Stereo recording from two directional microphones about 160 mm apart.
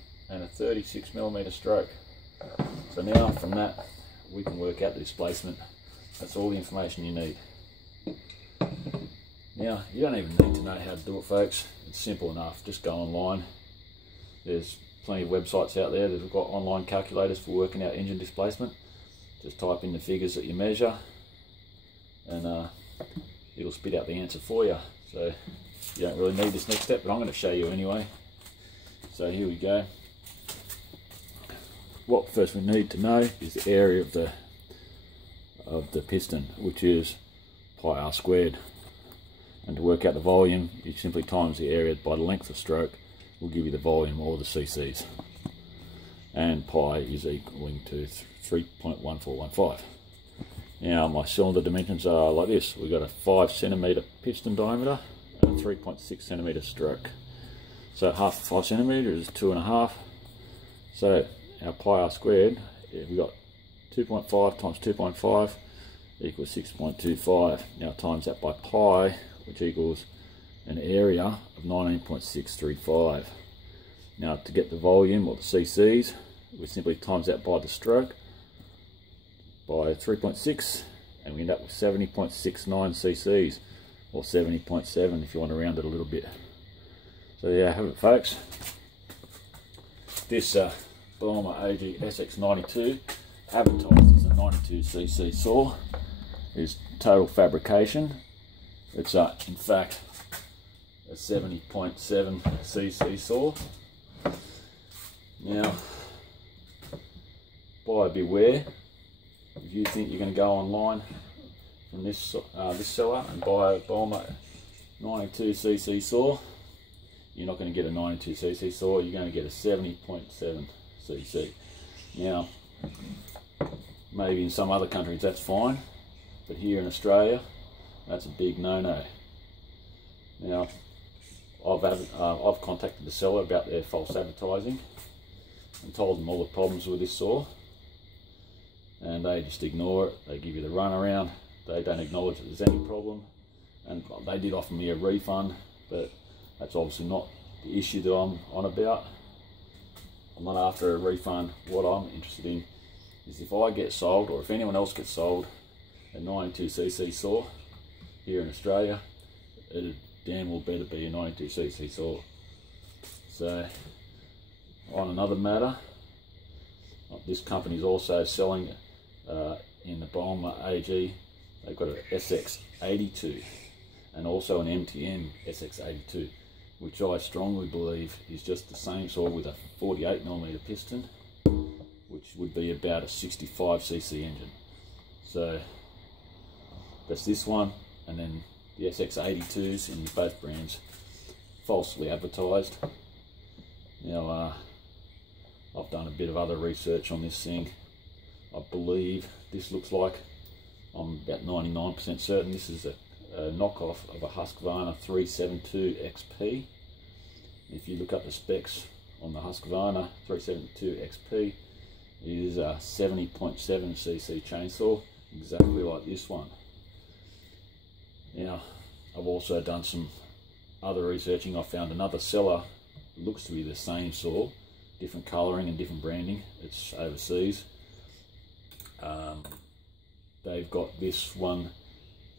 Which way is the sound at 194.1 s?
20° left (ahead or behind).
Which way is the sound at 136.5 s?
25° left (ahead or behind).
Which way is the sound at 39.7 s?
25° left (ahead or behind).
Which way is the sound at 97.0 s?
25° left (ahead or behind).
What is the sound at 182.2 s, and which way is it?
Speech, 25° left (ahead or behind).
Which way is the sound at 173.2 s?
25° left (ahead or behind).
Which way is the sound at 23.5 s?
15° left (ahead or behind).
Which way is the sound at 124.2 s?
25° left (ahead or behind).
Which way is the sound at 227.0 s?
20° left (ahead or behind).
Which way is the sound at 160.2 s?
25° left (ahead or behind).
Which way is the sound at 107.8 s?
25° left (ahead or behind).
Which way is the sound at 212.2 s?
25° left (ahead or behind).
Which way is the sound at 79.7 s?
25° left (ahead or behind).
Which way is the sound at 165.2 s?
20° left (ahead or behind).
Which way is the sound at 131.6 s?
25° left (ahead or behind).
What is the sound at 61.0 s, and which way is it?
Speech, 20° left (ahead or behind).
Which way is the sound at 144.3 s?
25° left (ahead or behind).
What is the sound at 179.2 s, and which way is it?
Speech, 25° left (ahead or behind).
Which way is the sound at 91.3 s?
25° left (ahead or behind).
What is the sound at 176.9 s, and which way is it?
Speech, 20° left (ahead or behind).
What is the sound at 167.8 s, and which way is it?
Speech, 25° left (ahead or behind).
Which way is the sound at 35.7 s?
20° left (ahead or behind).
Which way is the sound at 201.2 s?
25° left (ahead or behind).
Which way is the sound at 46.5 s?
25° left (ahead or behind).